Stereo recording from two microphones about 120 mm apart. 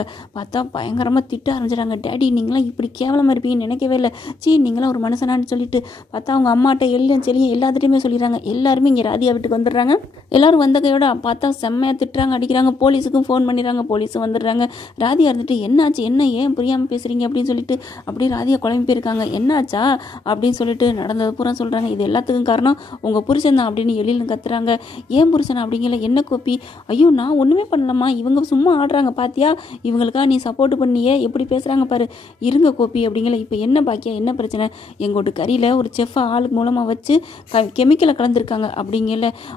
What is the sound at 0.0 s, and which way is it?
A woman's voice, 40° left (ahead or behind).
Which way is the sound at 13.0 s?
30° left (ahead or behind).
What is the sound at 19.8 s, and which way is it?
A woman's voice, 40° left (ahead or behind).